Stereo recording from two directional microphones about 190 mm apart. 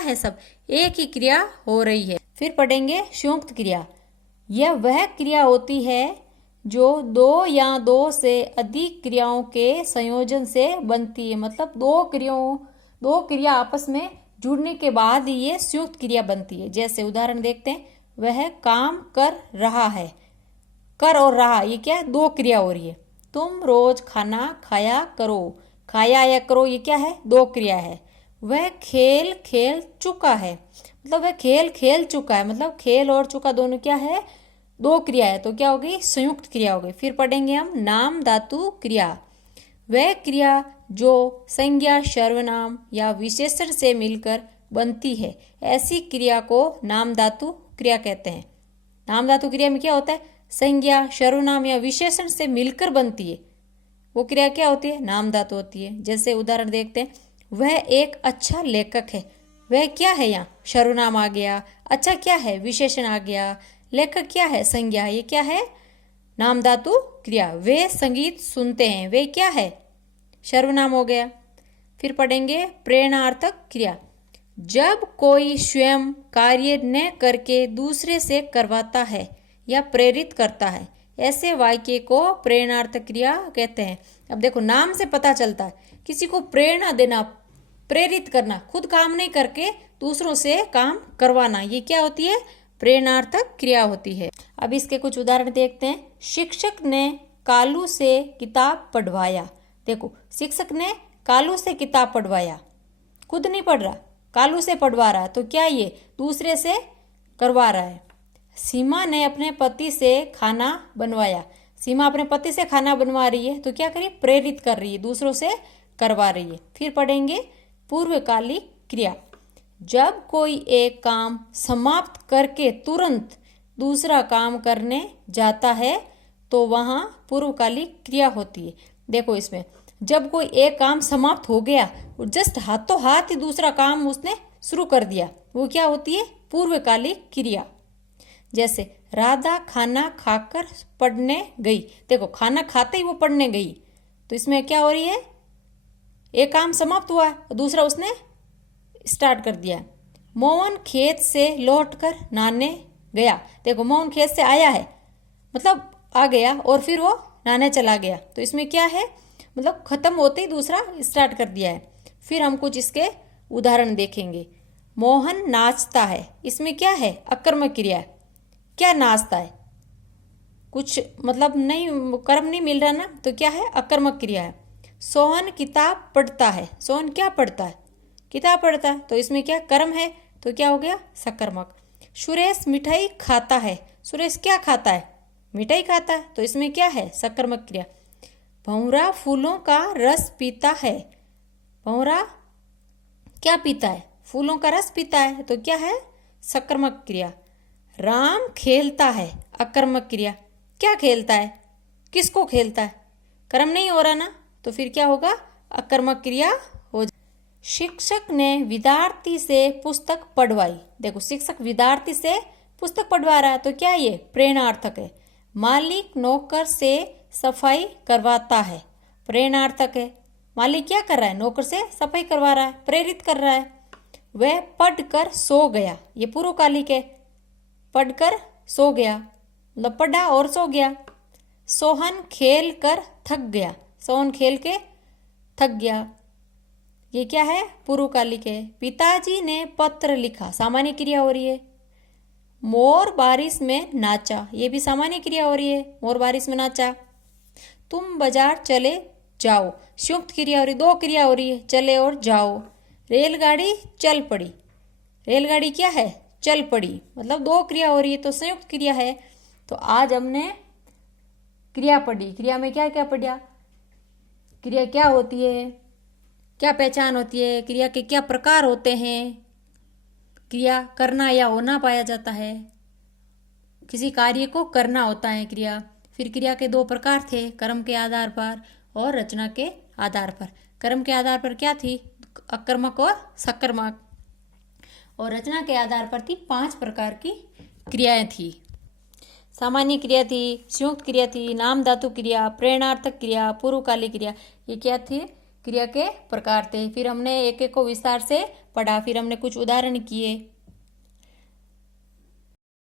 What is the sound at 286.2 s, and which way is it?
Speech, 45° left (ahead or behind).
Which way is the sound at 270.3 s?
45° left (ahead or behind).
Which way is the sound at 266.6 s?
45° left (ahead or behind).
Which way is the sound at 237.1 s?
35° left (ahead or behind).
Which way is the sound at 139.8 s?
35° left (ahead or behind).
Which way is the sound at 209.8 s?
30° left (ahead or behind).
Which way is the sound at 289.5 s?
30° left (ahead or behind).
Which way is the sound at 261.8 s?
30° left (ahead or behind).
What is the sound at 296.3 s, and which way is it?
Speech, 30° left (ahead or behind).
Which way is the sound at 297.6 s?
35° left (ahead or behind).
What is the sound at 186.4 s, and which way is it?
A woman's voice, 40° left (ahead or behind).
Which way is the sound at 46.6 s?
35° left (ahead or behind).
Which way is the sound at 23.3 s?
25° left (ahead or behind).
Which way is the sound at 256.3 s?
35° left (ahead or behind).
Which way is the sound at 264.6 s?
30° left (ahead or behind).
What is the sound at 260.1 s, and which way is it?
A woman's voice, 25° left (ahead or behind).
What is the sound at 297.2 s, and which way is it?
A woman's voice, 10° left (ahead or behind).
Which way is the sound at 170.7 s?
35° left (ahead or behind).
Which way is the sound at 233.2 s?
35° left (ahead or behind).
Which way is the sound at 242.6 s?
30° left (ahead or behind).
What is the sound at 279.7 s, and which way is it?
A woman's voice, 50° left (ahead or behind).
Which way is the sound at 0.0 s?
50° left (ahead or behind).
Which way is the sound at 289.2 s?
35° left (ahead or behind).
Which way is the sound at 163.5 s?
40° left (ahead or behind).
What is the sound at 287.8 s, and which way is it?
Speech, 55° left (ahead or behind).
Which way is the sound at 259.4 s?
35° left (ahead or behind).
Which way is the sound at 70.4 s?
40° left (ahead or behind).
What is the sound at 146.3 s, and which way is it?
Speech, 35° left (ahead or behind).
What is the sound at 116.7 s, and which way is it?
A woman's voice, 30° left (ahead or behind).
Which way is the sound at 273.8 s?
45° left (ahead or behind).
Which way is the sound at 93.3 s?
45° left (ahead or behind).